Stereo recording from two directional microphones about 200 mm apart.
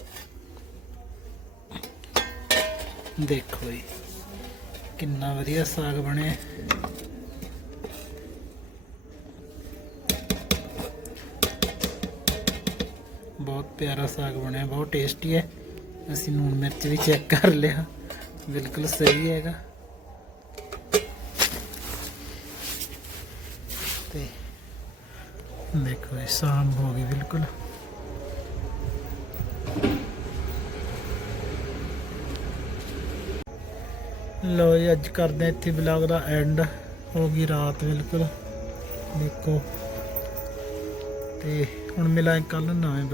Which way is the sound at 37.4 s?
25° right (ahead or behind).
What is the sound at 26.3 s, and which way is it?
Speech, 5° left (ahead or behind).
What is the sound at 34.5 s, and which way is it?
Speech, 5° right (ahead or behind).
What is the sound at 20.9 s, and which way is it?
Music, 20° right (ahead or behind).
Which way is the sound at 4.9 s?
Centre (ahead or behind).